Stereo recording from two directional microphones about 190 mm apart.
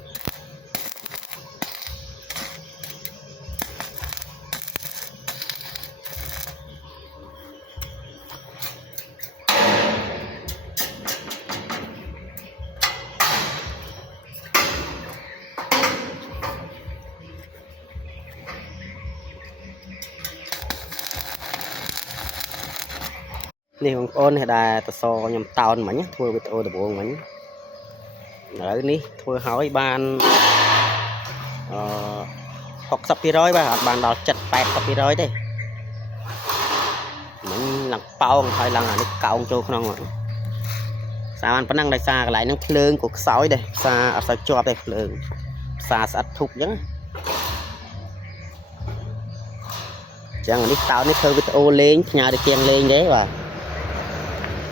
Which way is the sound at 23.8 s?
5° right (ahead or behind).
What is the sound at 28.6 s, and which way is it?
Speech, centre (ahead or behind).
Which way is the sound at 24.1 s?
20° right (ahead or behind).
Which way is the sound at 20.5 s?
Centre (ahead or behind).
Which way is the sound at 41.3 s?
15° right (ahead or behind).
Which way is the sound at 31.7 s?
5° left (ahead or behind).